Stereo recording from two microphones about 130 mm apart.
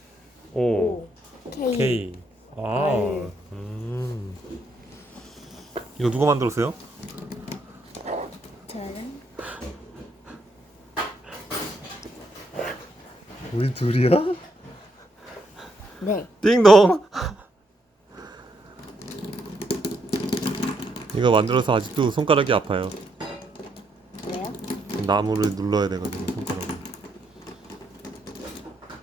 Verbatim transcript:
O, K. K. 아, 음. 이거 누가 만들었어요? 저는. 우리 둘이야? 네. 띵동. 이거 만들어서 아직도 손가락이 아파요. 왜요? 나무를 눌러야 돼가지고 손가락을.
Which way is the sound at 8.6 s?
50° left (ahead or behind).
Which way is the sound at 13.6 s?
50° left (ahead or behind).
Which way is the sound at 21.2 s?
40° right (ahead or behind).